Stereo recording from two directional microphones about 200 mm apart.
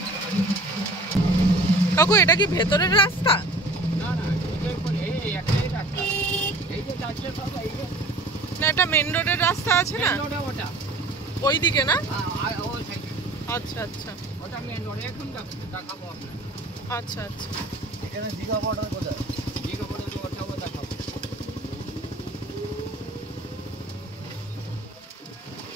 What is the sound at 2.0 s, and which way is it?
Speech, 15° left (ahead or behind).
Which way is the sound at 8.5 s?
10° left (ahead or behind).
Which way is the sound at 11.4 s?
20° left (ahead or behind).